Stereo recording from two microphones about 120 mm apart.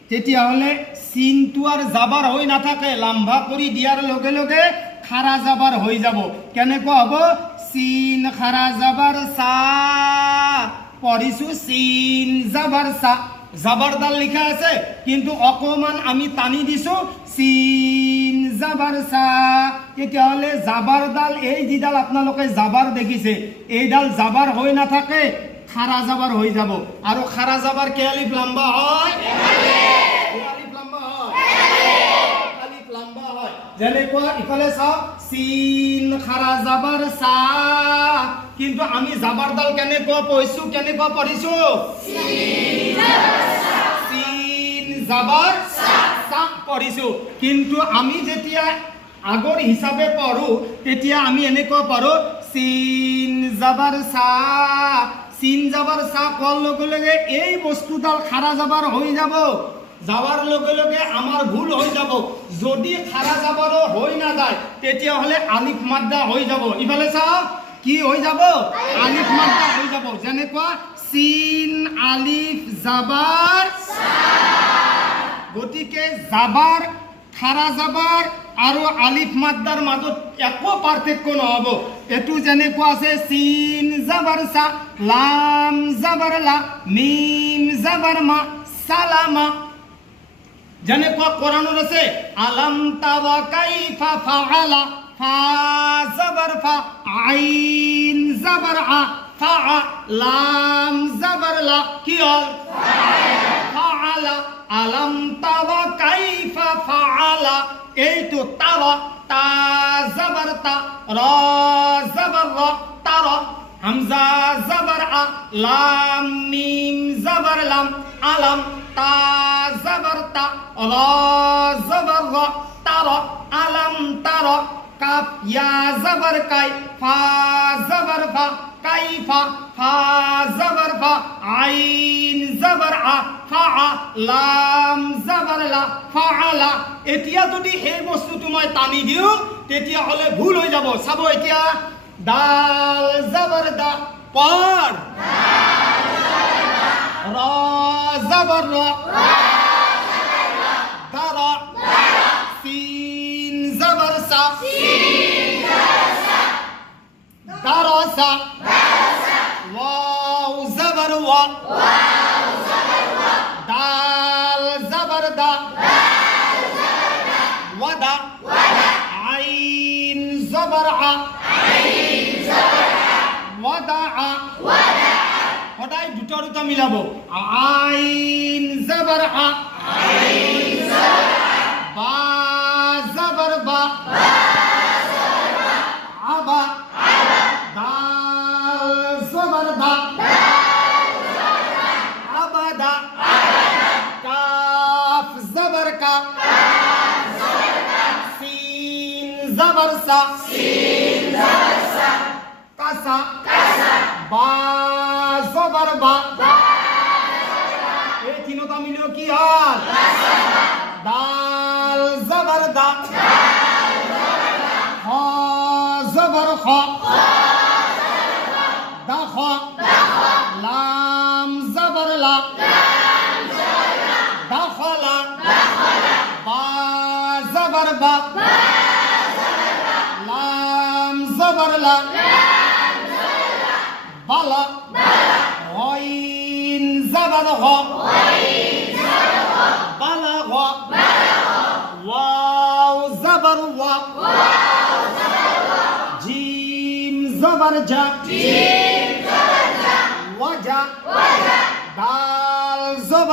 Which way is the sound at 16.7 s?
25° right (ahead or behind).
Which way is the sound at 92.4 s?
45° right (ahead or behind).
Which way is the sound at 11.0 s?
25° right (ahead or behind).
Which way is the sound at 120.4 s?
40° right (ahead or behind).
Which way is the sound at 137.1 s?
45° right (ahead or behind).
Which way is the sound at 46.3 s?
30° right (ahead or behind).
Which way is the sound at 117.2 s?
35° right (ahead or behind).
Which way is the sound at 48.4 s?
30° right (ahead or behind).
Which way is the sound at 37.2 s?
10° right (ahead or behind).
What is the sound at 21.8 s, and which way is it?
Speech, 20° right (ahead or behind).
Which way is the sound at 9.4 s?
35° right (ahead or behind).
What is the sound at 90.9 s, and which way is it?
A man's voice, 40° right (ahead or behind).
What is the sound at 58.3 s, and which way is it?
A man's voice, 20° right (ahead or behind).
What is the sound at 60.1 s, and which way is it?
A man's voice, 55° right (ahead or behind).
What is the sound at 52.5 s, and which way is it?
A man's voice, 30° right (ahead or behind).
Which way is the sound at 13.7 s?
40° right (ahead or behind).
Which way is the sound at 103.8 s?
45° right (ahead or behind).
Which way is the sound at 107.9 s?
35° right (ahead or behind).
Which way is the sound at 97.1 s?
35° right (ahead or behind).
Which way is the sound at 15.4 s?
30° right (ahead or behind).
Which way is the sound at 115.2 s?
40° right (ahead or behind).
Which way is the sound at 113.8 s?
40° right (ahead or behind).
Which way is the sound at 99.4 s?
55° right (ahead or behind).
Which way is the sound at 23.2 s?
20° right (ahead or behind).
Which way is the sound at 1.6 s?
40° right (ahead or behind).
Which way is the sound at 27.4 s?
45° right (ahead or behind).